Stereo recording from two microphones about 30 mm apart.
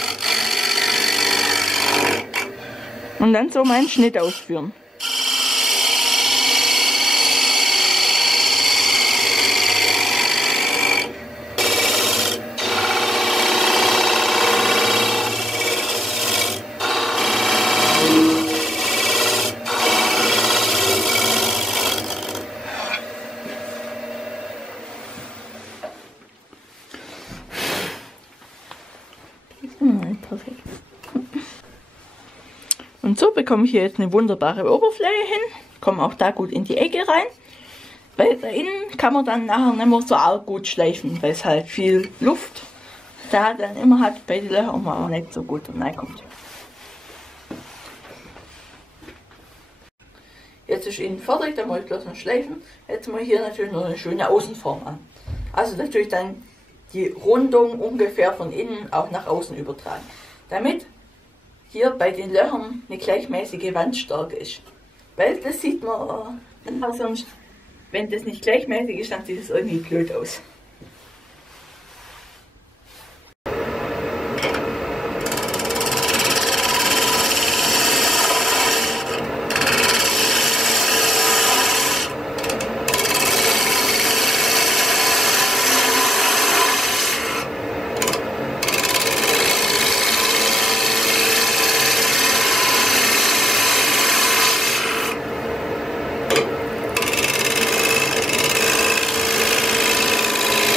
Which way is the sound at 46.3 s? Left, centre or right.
Centre.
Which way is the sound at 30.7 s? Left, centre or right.
Left.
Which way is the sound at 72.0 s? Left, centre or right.
Centre.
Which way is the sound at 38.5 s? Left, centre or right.
Centre.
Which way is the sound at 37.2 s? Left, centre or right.
Centre.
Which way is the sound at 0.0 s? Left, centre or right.
Centre.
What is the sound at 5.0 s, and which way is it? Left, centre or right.
Wood, centre.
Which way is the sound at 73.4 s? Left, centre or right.
Centre.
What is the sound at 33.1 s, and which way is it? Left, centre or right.
Speech, left.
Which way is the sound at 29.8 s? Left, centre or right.
Left.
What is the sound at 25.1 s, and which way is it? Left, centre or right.
Vehicle, left.